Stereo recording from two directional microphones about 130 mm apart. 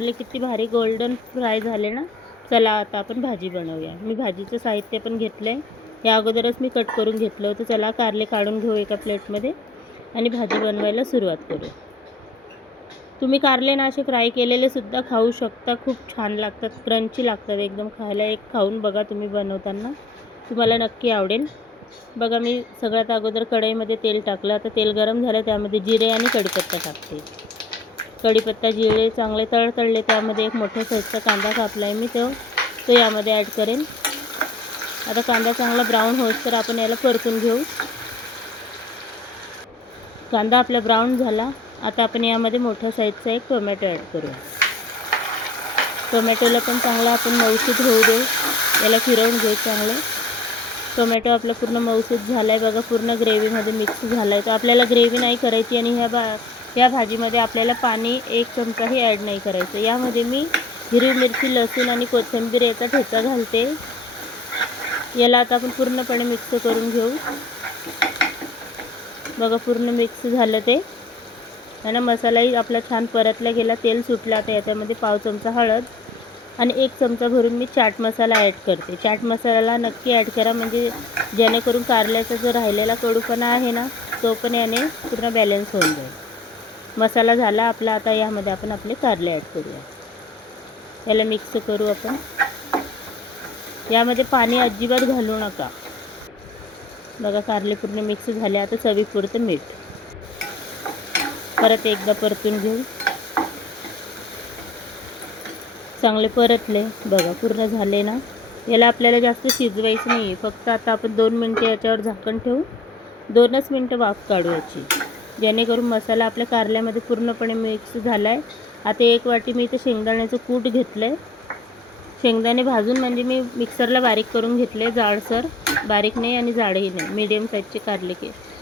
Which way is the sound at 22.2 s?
35° left (ahead or behind).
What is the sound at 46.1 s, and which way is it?
Speech, 35° left (ahead or behind).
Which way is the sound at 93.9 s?
30° left (ahead or behind).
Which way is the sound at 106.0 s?
35° left (ahead or behind).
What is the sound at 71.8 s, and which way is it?
Speech, 25° left (ahead or behind).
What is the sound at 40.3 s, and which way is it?
Speech, 35° left (ahead or behind).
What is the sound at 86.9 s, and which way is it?
Speech, 30° left (ahead or behind).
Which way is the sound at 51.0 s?
35° left (ahead or behind).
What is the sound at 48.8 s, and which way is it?
Speech, 40° left (ahead or behind).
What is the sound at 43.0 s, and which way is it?
Speech, 35° left (ahead or behind).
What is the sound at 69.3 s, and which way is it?
Speech, 25° left (ahead or behind).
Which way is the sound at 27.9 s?
35° left (ahead or behind).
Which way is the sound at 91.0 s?
30° left (ahead or behind).